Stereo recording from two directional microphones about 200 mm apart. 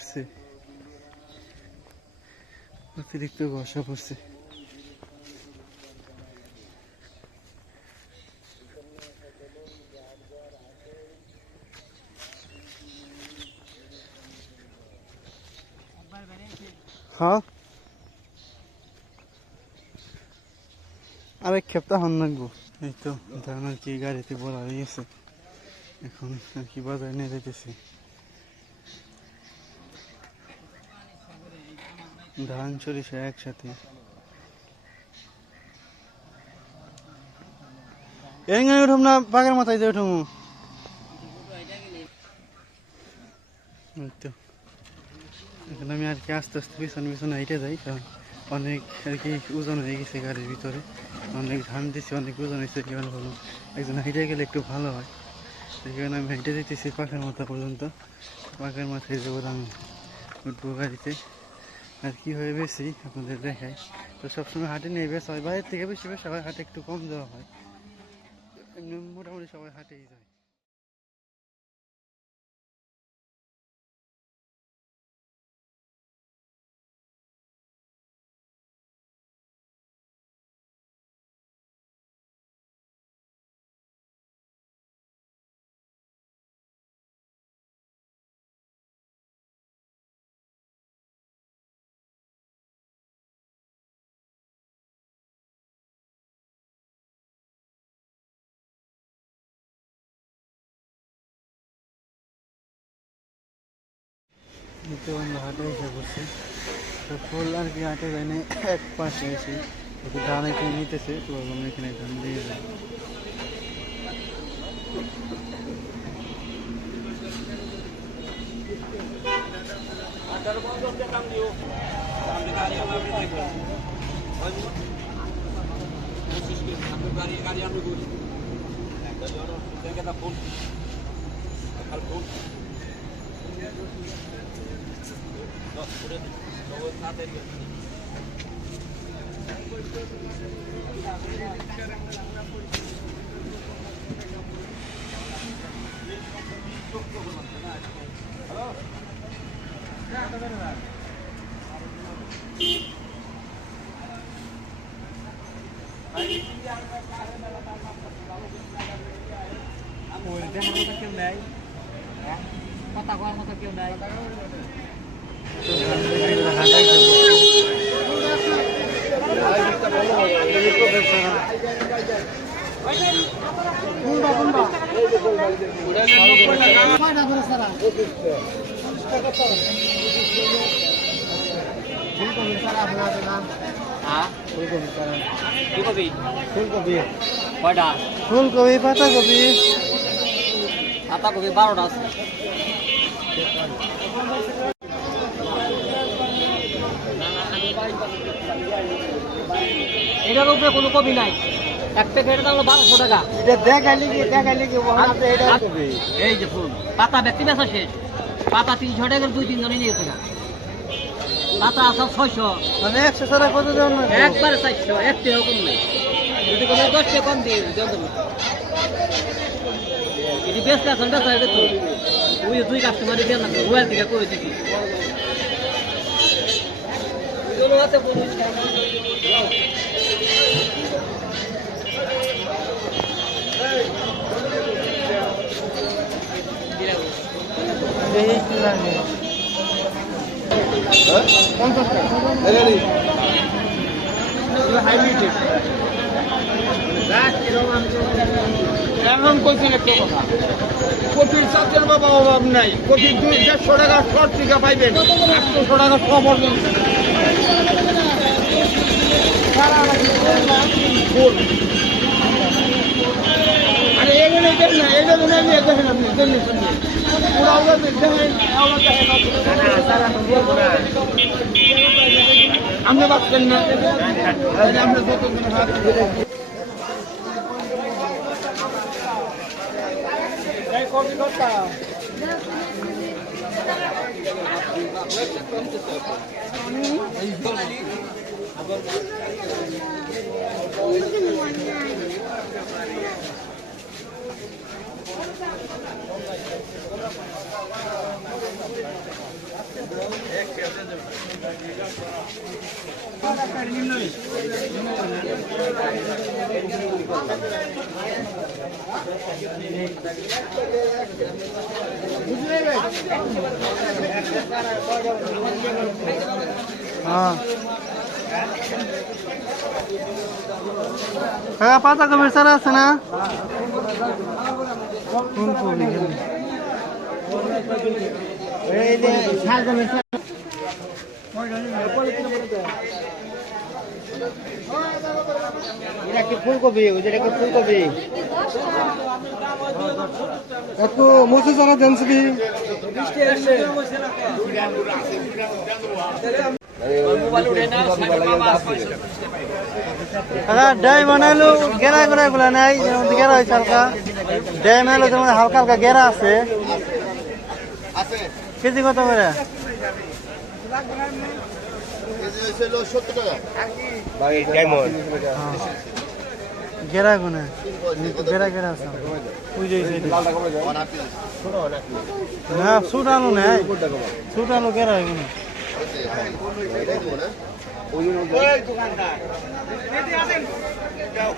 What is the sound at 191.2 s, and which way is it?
Speech, 15° left (ahead or behind).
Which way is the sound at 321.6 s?
Centre (ahead or behind).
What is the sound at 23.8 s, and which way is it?
A man's voice, centre (ahead or behind).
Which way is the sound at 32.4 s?
5° left (ahead or behind).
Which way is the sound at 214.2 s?
Centre (ahead or behind).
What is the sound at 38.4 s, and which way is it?
A man's voice, 5° left (ahead or behind).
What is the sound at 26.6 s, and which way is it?
A man's voice, 5° left (ahead or behind).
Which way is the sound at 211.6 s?
15° right (ahead or behind).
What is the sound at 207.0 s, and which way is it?
Speech, 10° left (ahead or behind).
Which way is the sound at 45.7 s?
5° left (ahead or behind).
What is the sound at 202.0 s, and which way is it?
Speech, 15° left (ahead or behind).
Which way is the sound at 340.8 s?
45° left (ahead or behind).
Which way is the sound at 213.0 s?
10° left (ahead or behind).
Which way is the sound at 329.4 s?
10° left (ahead or behind).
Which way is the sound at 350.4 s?
5° right (ahead or behind).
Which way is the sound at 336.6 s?
45° left (ahead or behind).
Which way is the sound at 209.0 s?
10° right (ahead or behind).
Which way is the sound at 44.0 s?
Centre (ahead or behind).